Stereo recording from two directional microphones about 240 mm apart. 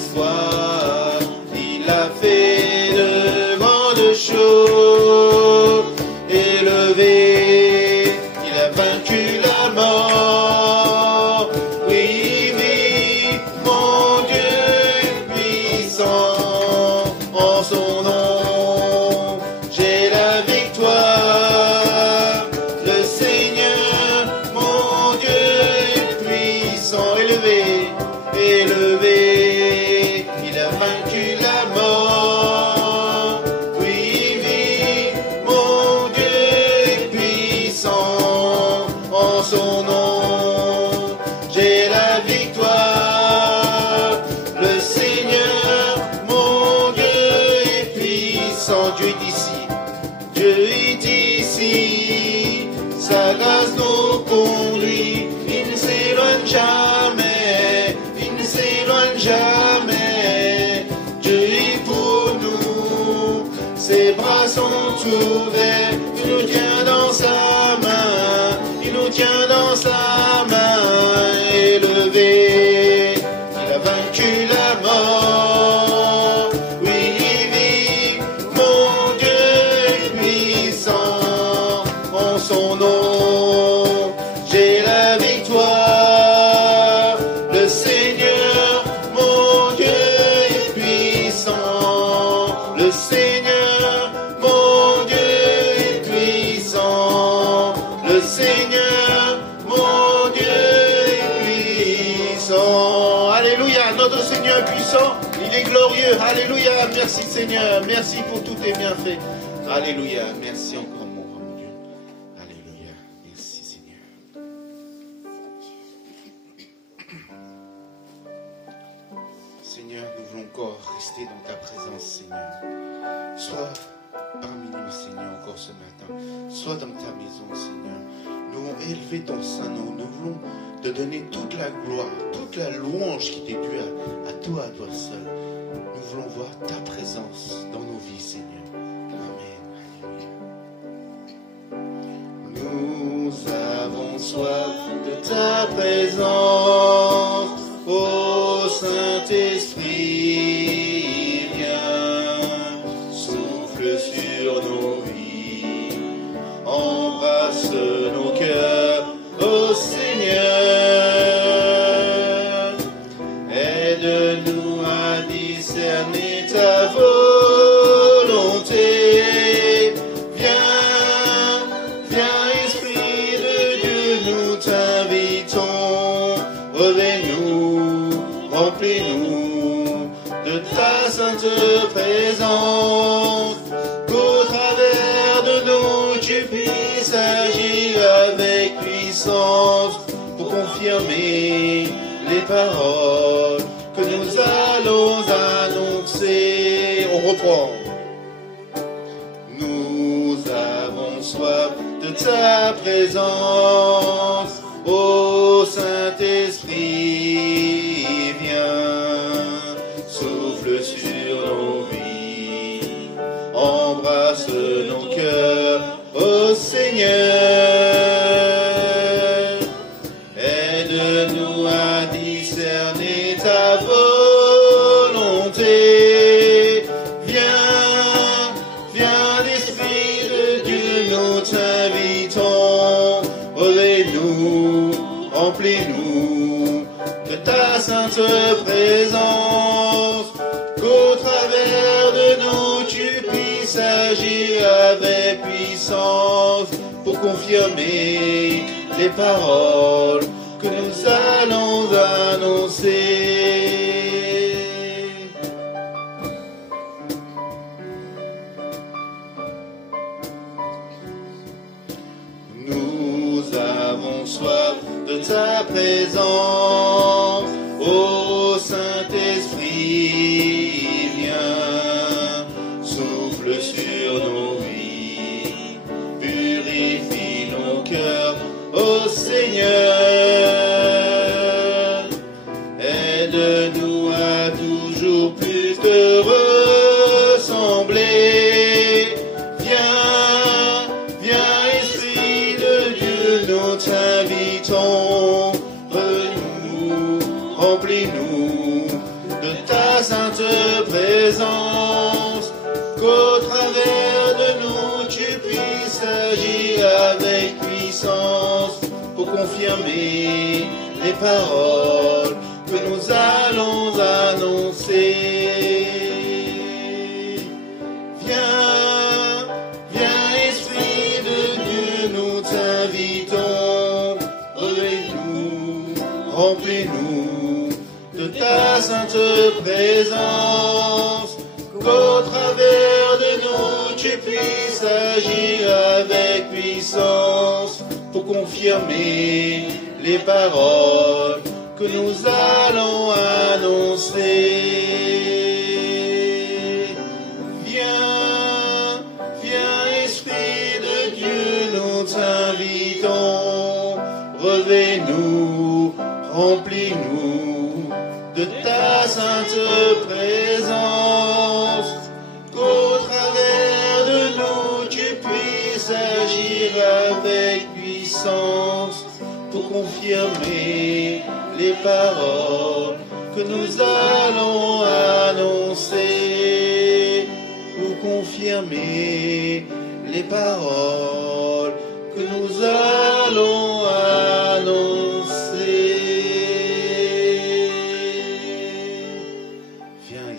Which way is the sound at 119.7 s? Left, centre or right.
Left.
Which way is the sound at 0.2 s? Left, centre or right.
Left.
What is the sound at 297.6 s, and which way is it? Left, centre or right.
Music, left.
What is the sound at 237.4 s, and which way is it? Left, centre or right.
Music, left.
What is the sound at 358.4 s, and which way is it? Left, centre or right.
Music, left.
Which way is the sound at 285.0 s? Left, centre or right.
Left.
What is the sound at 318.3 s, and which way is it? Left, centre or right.
Music, left.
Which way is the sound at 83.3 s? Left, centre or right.
Left.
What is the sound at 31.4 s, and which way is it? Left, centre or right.
Music, left.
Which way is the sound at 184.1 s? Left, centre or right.
Left.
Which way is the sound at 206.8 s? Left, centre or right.
Left.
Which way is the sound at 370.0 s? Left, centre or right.
Left.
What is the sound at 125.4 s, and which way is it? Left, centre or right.
Speech, left.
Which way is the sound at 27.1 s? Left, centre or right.
Left.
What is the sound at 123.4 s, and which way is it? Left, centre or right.
Speech, left.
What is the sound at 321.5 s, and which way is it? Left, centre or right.
Music, left.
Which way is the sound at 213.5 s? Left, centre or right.
Left.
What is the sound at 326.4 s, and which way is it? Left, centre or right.
Music, left.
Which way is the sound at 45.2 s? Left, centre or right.
Left.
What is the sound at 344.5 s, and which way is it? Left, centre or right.
Music, left.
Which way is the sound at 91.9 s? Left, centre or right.
Left.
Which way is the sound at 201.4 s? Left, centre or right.
Left.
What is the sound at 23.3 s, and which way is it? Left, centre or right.
Music, left.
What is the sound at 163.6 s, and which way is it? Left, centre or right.
Mantra, left.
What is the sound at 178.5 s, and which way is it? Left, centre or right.
Music, left.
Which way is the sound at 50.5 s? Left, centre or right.
Left.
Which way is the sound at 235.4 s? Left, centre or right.
Left.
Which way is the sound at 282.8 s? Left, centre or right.
Left.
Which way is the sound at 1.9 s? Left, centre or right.
Left.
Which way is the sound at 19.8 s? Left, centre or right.
Left.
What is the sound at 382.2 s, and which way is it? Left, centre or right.
Male singing, left.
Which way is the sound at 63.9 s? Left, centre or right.
Left.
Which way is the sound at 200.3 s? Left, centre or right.
Left.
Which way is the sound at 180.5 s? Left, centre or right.
Left.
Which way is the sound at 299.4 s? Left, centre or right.
Left.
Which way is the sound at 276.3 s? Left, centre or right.
Left.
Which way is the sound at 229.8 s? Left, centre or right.
Left.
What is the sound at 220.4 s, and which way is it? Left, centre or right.
Mantra, left.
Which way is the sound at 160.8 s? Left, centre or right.
Left.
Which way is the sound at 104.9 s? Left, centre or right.
Left.